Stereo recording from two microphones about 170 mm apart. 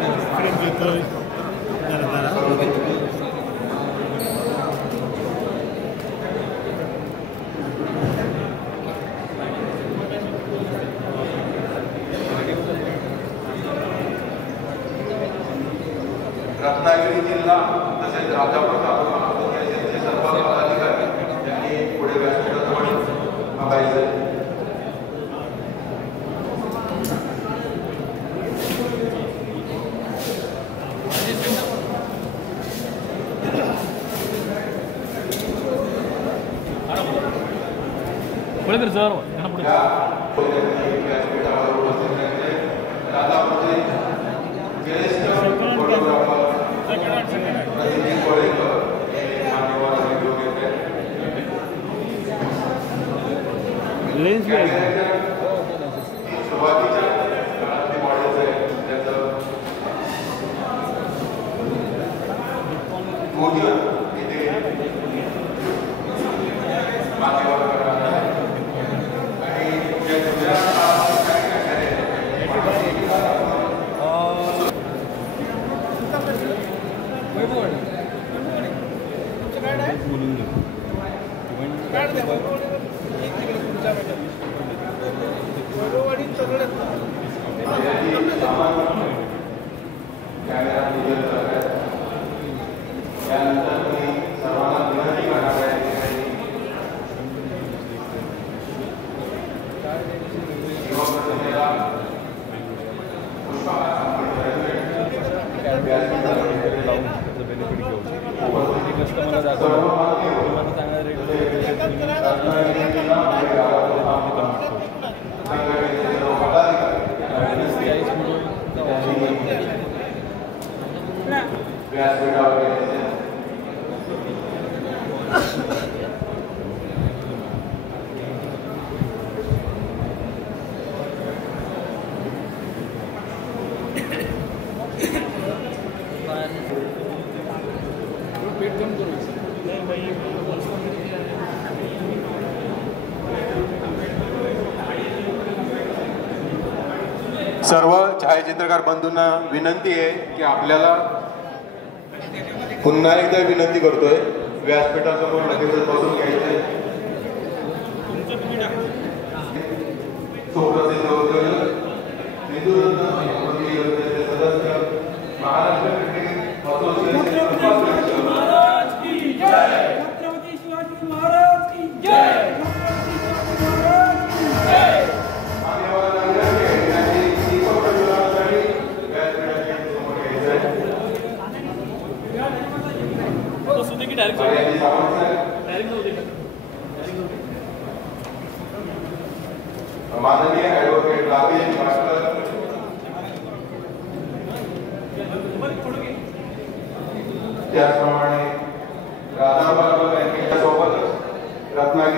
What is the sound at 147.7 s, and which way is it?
A man's voice, 60° left (ahead or behind).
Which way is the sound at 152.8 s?
90° left.